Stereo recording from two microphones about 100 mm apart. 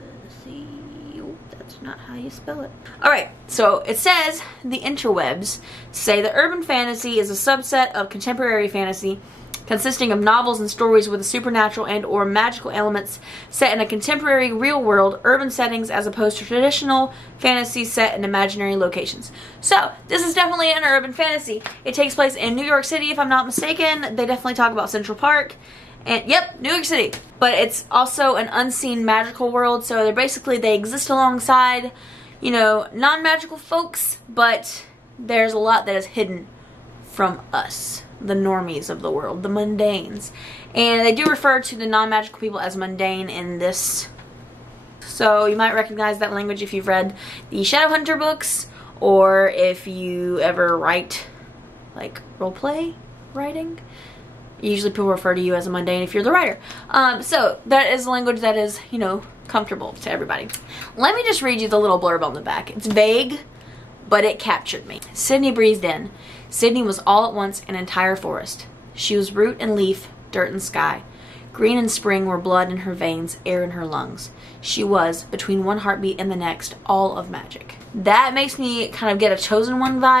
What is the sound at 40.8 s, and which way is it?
A woman's voice, centre (ahead or behind).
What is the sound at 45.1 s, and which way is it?
A woman's voice, 5° right (ahead or behind).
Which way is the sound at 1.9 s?
Centre (ahead or behind).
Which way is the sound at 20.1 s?
Centre (ahead or behind).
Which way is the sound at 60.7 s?
5° right (ahead or behind).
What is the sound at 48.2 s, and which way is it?
A woman's voice, 5° right (ahead or behind).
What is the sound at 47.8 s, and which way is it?
A woman's voice, 15° right (ahead or behind).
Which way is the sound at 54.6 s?
5° right (ahead or behind).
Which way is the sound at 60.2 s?
5° right (ahead or behind).